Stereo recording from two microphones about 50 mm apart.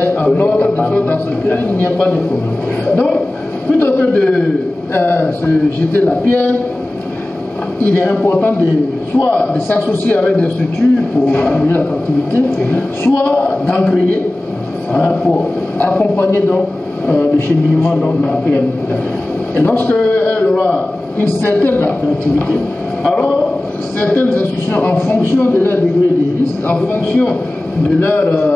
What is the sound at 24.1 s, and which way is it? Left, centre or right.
A man's voice, left.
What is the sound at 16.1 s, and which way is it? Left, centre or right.
A man's voice, left.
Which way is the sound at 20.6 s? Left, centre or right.
Left.